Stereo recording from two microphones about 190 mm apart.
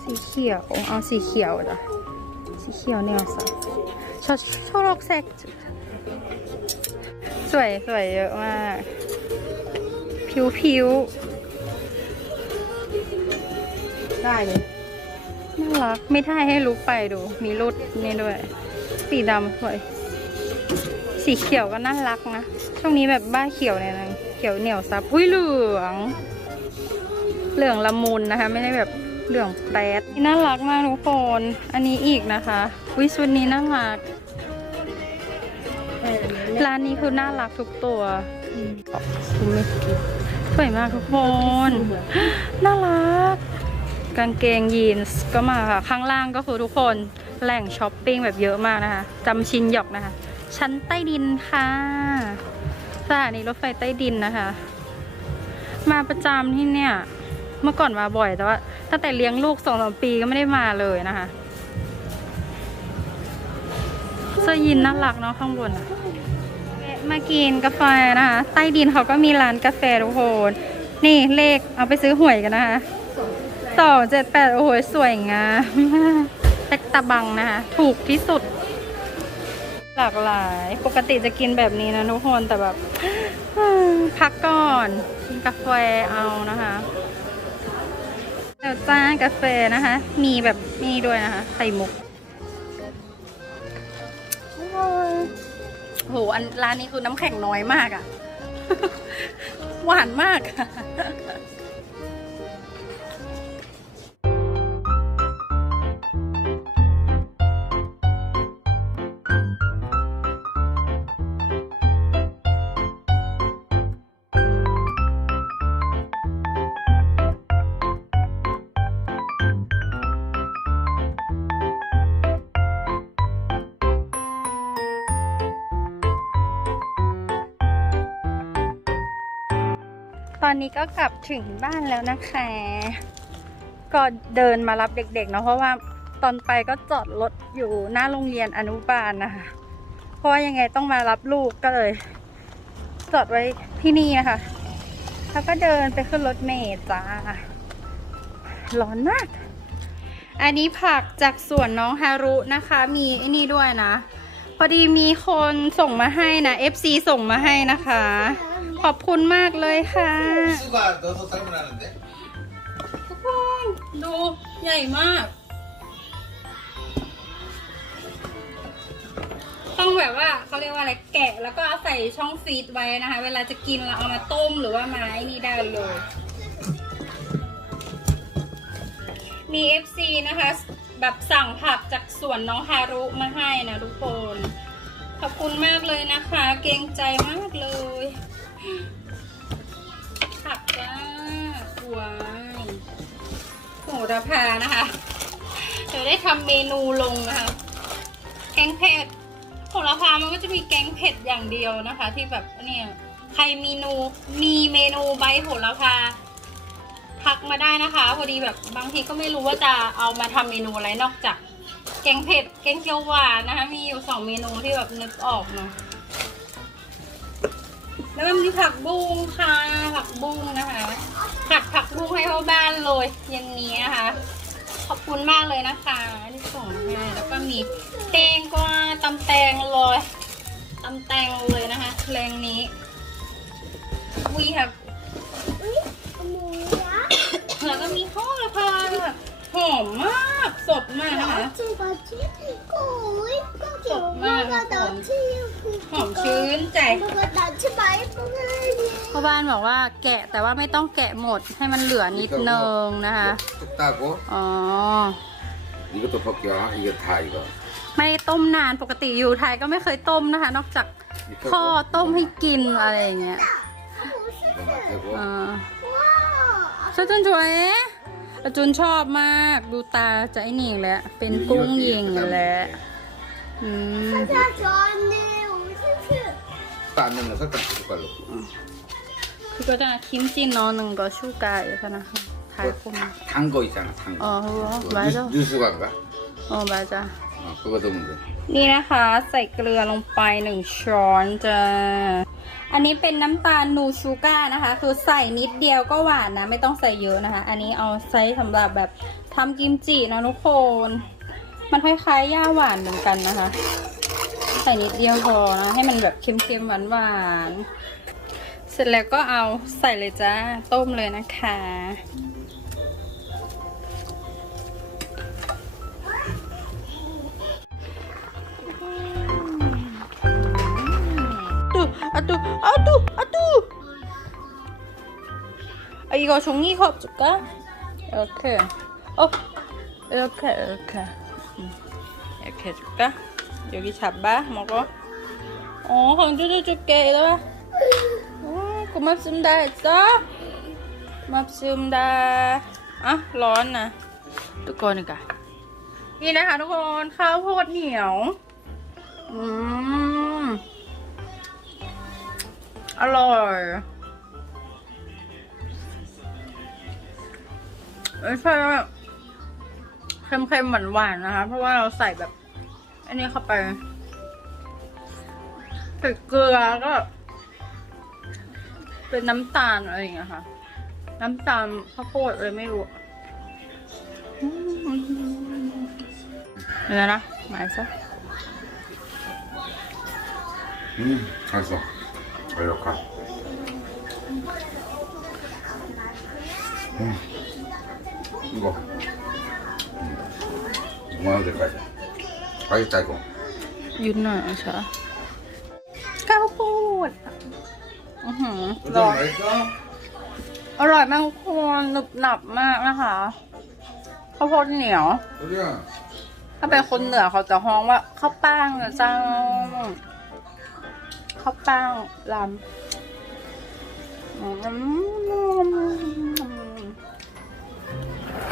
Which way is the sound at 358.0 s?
10° right (ahead or behind).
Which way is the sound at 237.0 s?
Centre (ahead or behind).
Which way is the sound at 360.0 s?
10° right (ahead or behind).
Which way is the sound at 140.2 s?
10° right (ahead or behind).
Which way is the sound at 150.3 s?
Centre (ahead or behind).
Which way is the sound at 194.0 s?
10° right (ahead or behind).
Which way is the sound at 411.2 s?
15° right (ahead or behind).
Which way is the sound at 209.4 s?
Centre (ahead or behind).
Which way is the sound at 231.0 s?
Centre (ahead or behind).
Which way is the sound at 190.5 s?
5° right (ahead or behind).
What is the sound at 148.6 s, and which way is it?
Speech, 5° right (ahead or behind).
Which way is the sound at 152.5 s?
10° left (ahead or behind).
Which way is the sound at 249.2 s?
20° right (ahead or behind).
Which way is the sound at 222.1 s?
Centre (ahead or behind).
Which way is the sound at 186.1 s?
10° right (ahead or behind).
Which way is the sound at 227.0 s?
5° right (ahead or behind).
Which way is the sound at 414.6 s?
15° right (ahead or behind).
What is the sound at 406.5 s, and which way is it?
A woman's voice, 15° right (ahead or behind).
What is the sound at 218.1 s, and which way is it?
Speech, 10° right (ahead or behind).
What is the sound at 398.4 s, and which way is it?
A woman's voice, 15° right (ahead or behind).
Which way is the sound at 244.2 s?
5° right (ahead or behind).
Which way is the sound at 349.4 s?
5° right (ahead or behind).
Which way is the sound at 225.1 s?
5° right (ahead or behind).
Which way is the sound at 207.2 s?
5° right (ahead or behind).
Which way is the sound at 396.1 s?
15° right (ahead or behind).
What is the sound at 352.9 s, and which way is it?
Speech, 5° right (ahead or behind).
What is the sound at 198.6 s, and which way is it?
A woman's voice, 5° right (ahead or behind).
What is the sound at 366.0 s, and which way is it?
Speech, 10° right (ahead or behind).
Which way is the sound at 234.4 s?
10° right (ahead or behind).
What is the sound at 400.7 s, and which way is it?
A woman's voice, 15° right (ahead or behind).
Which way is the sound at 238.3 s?
Centre (ahead or behind).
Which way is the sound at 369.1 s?
10° right (ahead or behind).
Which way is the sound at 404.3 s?
15° right (ahead or behind).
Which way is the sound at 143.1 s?
10° right (ahead or behind).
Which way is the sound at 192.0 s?
5° right (ahead or behind).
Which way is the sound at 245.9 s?
5° right (ahead or behind).